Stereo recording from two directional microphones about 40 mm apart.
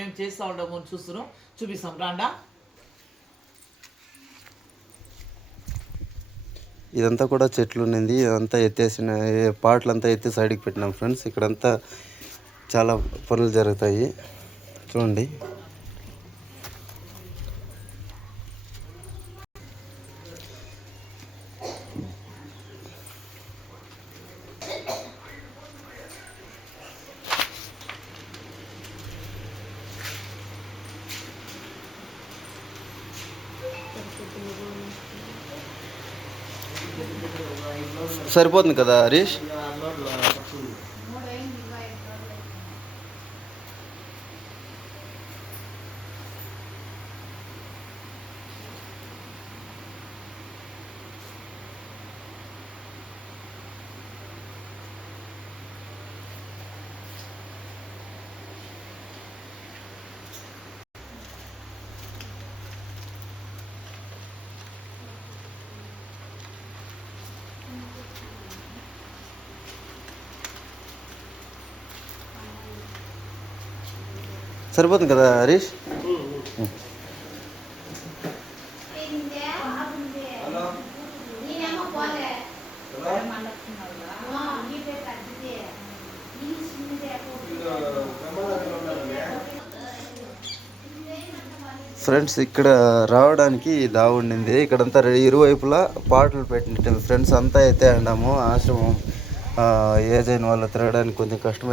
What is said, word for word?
మేము చేస్తూ ఉంటాము చూస్తున్నాం, చూపిస్తాం రాండా. ఇదంతా కూడా చెట్లు ఉన్నింది, ఇదంతా ఎత్తేసిన పాటలంతా ఎత్తి సైడ్కి పెట్టినాం ఫ్రెండ్స్. ఇక్కడంతా చాలా పనులు జరుగుతాయి చూడండి. సరిపోతుంది కదా హరీష్? సరిపోతుంది కదా హరీష్? ఫ్రెండ్స్ ఇక్కడ రావడానికి దావ ఉండింది. ఇక్కడంతా ఇరువైపులా పాటలు పెట్టినట్టు ఫ్రెండ్స్ అంతా అయితే అన్నాము. ఆశ్రమం ఏజ్ అయిన వాళ్ళు తిరగడానికి కొంచెం కష్టం.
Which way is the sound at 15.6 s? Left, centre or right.
Centre.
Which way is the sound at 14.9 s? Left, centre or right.
Centre.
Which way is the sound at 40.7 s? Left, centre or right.
Centre.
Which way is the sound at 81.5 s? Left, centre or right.
Centre.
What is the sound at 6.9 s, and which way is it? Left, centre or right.
Speech, centre.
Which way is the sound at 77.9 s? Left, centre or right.
Centre.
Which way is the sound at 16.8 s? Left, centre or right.
Centre.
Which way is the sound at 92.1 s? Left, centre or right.
Centre.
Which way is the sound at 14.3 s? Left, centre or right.
Centre.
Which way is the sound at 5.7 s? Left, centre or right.
Centre.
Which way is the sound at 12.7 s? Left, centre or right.
Centre.